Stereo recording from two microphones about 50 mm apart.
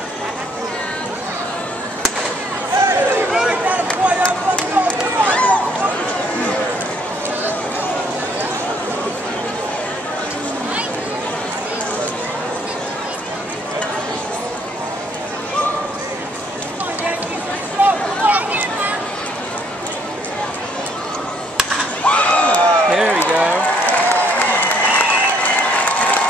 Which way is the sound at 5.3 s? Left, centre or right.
Left.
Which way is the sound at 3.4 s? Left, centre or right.
Right.